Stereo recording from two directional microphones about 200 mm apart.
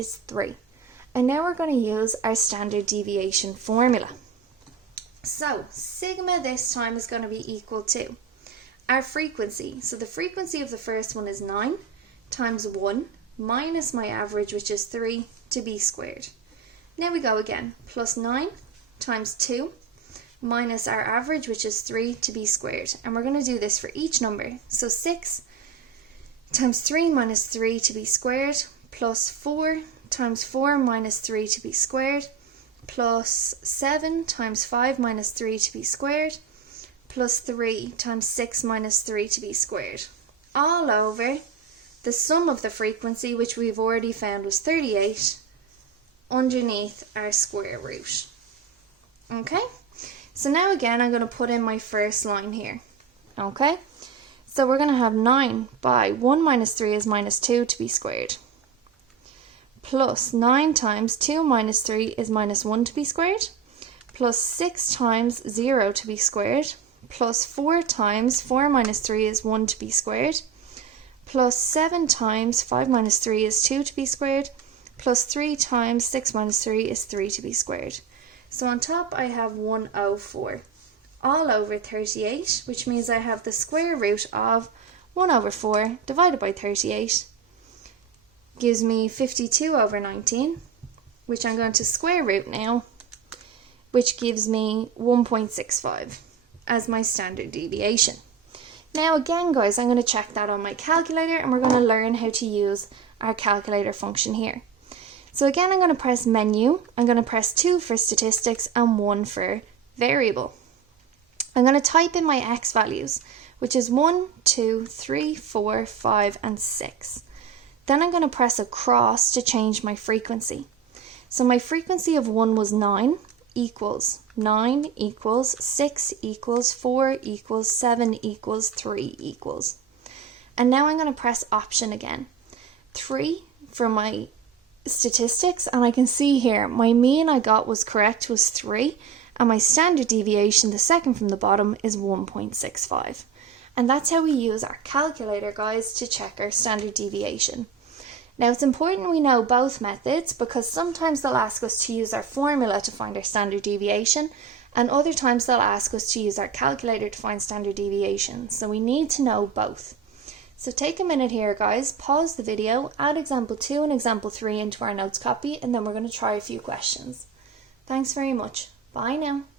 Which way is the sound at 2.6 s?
35° right (ahead or behind).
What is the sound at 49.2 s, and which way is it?
Speech, 55° right (ahead or behind).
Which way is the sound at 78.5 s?
50° right (ahead or behind).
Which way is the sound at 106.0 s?
30° right (ahead or behind).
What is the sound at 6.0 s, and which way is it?
A woman's voice, 55° right (ahead or behind).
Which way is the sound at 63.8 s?
30° right (ahead or behind).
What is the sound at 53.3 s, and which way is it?
A woman's voice, 25° right (ahead or behind).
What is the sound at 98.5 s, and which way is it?
Speech, 20° right (ahead or behind).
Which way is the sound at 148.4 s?
30° right (ahead or behind).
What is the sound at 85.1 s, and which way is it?
Speech, 30° right (ahead or behind).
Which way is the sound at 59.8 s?
25° right (ahead or behind).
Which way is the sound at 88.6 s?
40° right (ahead or behind).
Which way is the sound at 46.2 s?
55° right (ahead or behind).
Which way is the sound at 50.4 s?
35° right (ahead or behind).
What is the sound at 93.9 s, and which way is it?
Speech, 25° right (ahead or behind).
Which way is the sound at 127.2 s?
30° right (ahead or behind).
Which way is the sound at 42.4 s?
50° right (ahead or behind).